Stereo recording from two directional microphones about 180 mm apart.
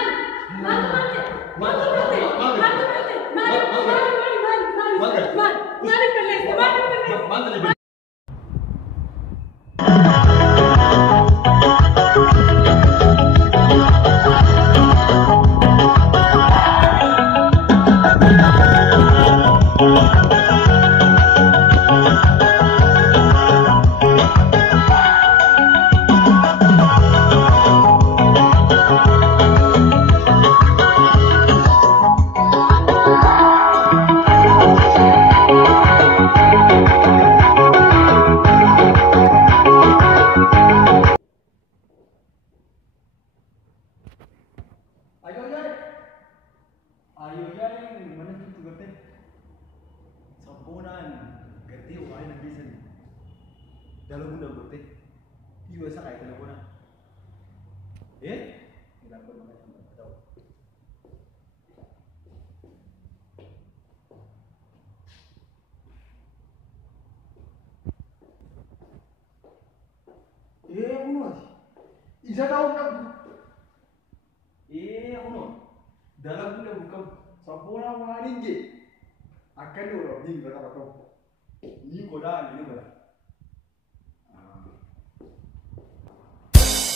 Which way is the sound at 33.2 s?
35° right (ahead or behind).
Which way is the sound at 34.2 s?
15° right (ahead or behind).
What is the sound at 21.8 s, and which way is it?
Music, 50° left (ahead or behind).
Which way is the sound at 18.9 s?
30° left (ahead or behind).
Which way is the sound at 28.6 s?
40° left (ahead or behind).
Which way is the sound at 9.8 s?
20° left (ahead or behind).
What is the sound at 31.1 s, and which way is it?
Music, 60° left (ahead or behind).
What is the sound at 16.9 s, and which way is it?
Music, centre (ahead or behind).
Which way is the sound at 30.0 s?
75° left (ahead or behind).